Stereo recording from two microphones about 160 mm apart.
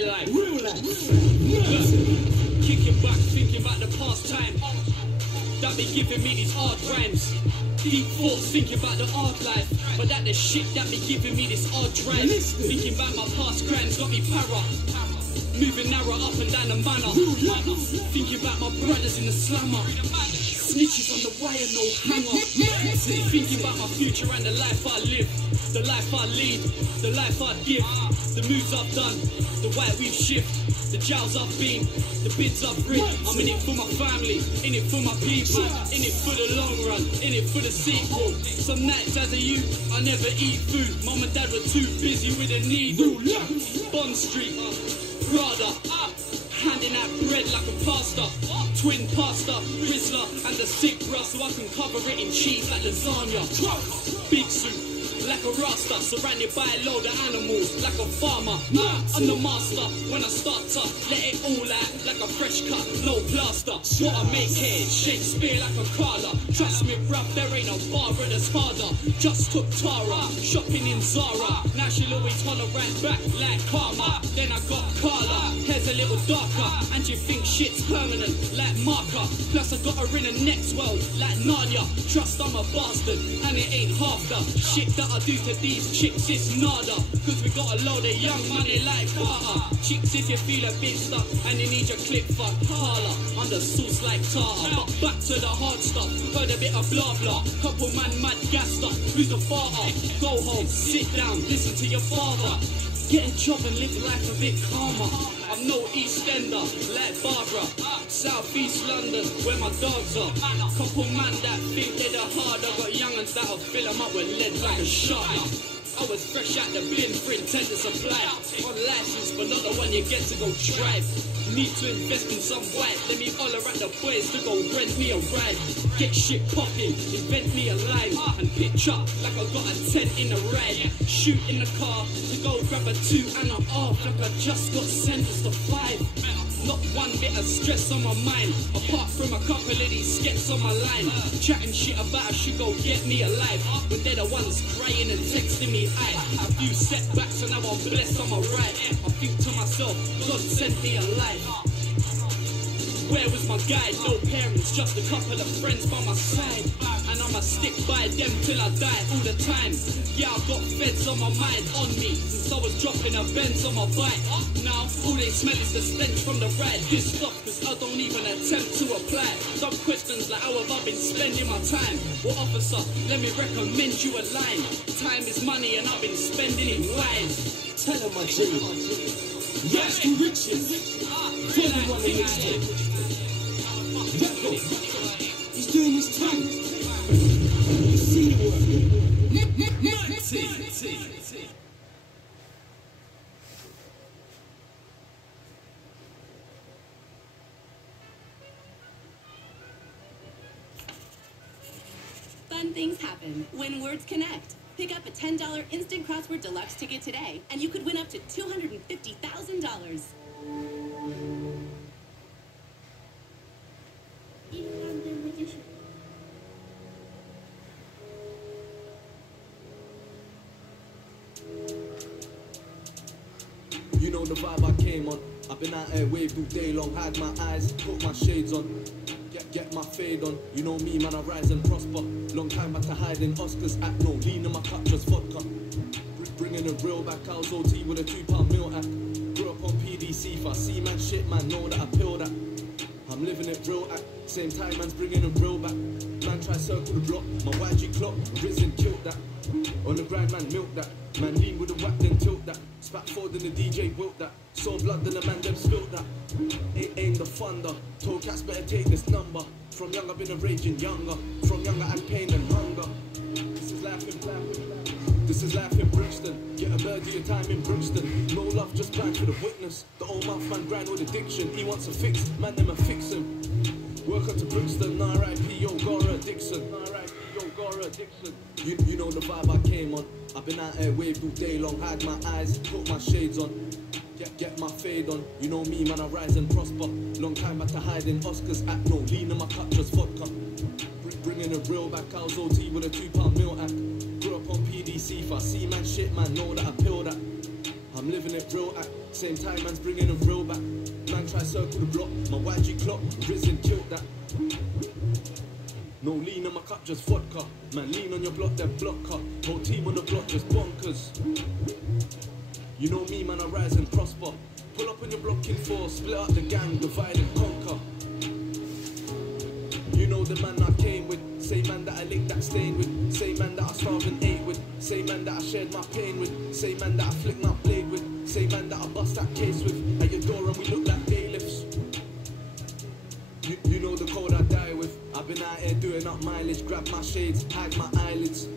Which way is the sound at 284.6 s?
35° right (ahead or behind).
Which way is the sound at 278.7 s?
35° right (ahead or behind).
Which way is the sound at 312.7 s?
35° right (ahead or behind).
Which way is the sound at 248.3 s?
35° right (ahead or behind).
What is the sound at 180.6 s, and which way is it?
Music, 35° right (ahead or behind).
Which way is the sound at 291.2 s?
35° right (ahead or behind).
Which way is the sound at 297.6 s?
35° right (ahead or behind).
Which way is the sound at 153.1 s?
35° right (ahead or behind).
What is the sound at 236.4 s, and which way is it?
Speech, 35° right (ahead or behind).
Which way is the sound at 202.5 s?
35° right (ahead or behind).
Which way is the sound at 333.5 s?
35° right (ahead or behind).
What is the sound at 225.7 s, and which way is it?
Speech, 35° right (ahead or behind).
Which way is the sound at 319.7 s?
35° right (ahead or behind).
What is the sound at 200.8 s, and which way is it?
Music, 35° right (ahead or behind).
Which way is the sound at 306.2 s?
35° right (ahead or behind).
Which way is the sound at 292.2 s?
35° right (ahead or behind).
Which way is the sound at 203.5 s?
35° right (ahead or behind).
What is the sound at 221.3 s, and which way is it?
Music, 35° right (ahead or behind).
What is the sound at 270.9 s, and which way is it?
Speech, 35° right (ahead or behind).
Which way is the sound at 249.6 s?
35° right (ahead or behind).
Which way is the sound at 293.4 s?
35° right (ahead or behind).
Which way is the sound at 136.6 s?
35° right (ahead or behind).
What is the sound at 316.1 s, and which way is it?
Music, 35° right (ahead or behind).